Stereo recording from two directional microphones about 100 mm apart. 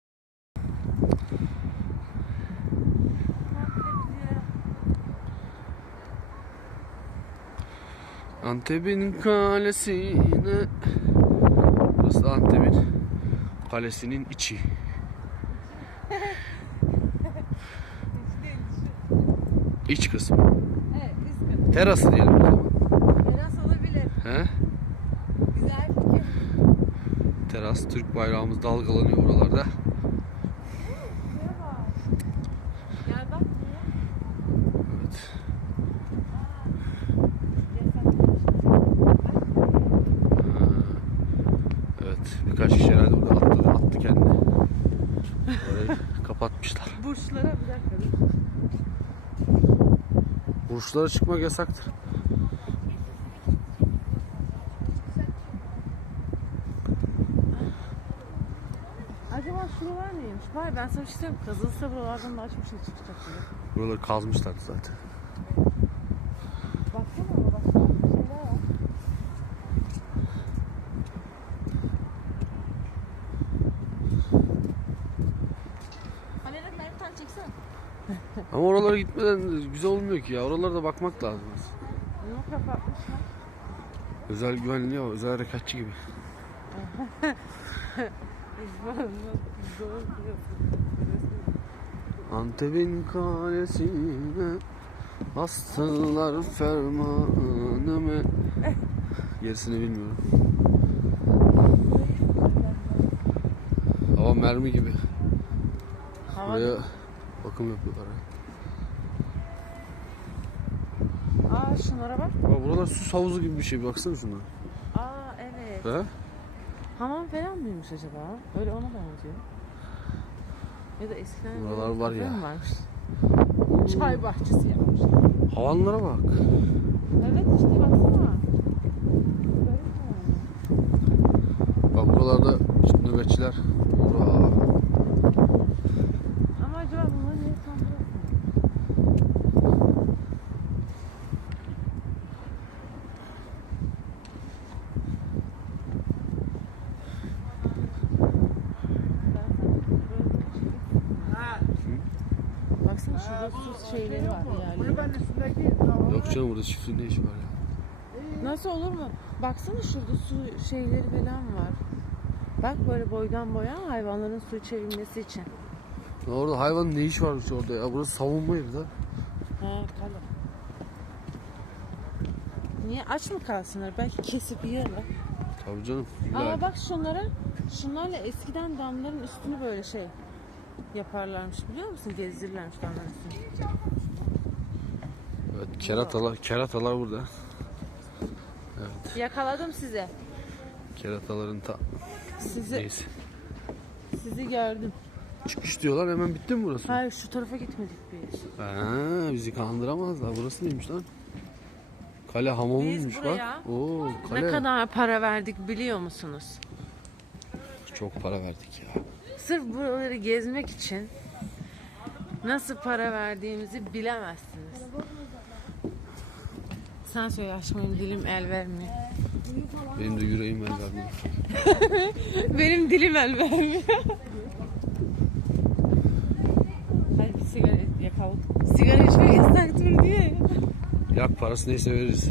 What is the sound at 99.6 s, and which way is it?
Speech, 40° left (ahead or behind).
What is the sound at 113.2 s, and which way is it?
Speech, 65° left (ahead or behind).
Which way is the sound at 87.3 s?
25° left (ahead or behind).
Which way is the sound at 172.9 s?
45° left (ahead or behind).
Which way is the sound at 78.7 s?
Centre (ahead or behind).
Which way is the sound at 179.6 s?
45° left (ahead or behind).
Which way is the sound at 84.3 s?
30° left (ahead or behind).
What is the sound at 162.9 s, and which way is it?
Speech, 25° left (ahead or behind).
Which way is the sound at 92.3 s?
35° left (ahead or behind).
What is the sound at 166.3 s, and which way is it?
Speech, 45° left (ahead or behind).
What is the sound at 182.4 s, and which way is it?
Speech, 20° left (ahead or behind).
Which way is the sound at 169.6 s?
65° left (ahead or behind).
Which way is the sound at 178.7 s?
75° left (ahead or behind).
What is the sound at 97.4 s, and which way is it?
Speech, 15° left (ahead or behind).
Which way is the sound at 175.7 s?
55° left (ahead or behind).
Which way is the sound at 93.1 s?
30° left (ahead or behind).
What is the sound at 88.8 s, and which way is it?
Speech, 15° right (ahead or behind).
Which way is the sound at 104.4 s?
55° left (ahead or behind).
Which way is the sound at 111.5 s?
35° left (ahead or behind).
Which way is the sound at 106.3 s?
40° left (ahead or behind).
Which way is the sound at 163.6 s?
40° left (ahead or behind).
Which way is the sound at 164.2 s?
45° left (ahead or behind).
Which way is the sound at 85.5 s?
15° left (ahead or behind).